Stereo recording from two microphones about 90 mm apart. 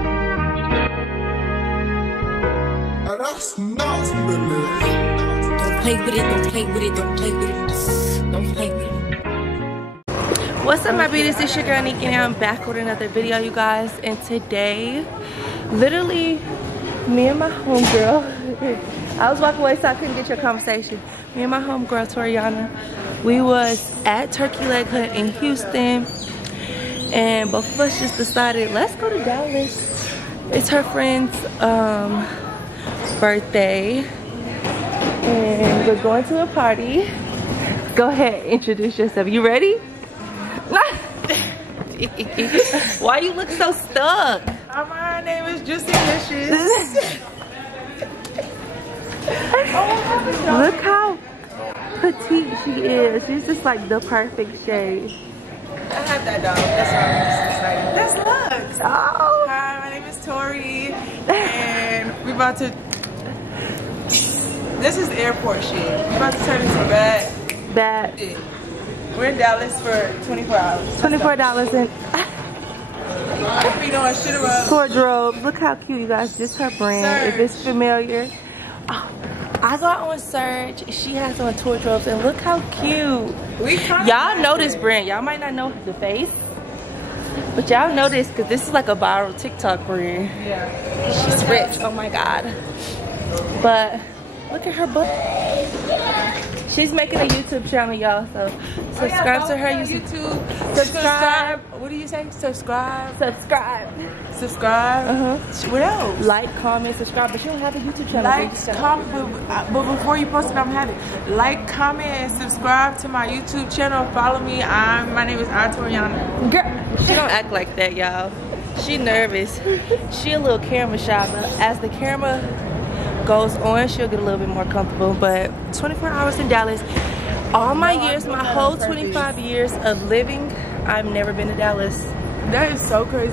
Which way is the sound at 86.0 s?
25° right (ahead or behind).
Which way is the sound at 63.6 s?
25° right (ahead or behind).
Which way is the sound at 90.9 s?
25° left (ahead or behind).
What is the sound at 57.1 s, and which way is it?
A woman's voice, 20° right (ahead or behind).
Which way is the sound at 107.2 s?
50° right (ahead or behind).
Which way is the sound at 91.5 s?
20° right (ahead or behind).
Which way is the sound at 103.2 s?
25° right (ahead or behind).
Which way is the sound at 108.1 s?
20° right (ahead or behind).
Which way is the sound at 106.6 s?
65° right (ahead or behind).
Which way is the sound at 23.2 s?
5° left (ahead or behind).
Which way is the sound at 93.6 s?
20° right (ahead or behind).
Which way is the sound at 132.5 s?
20° right (ahead or behind).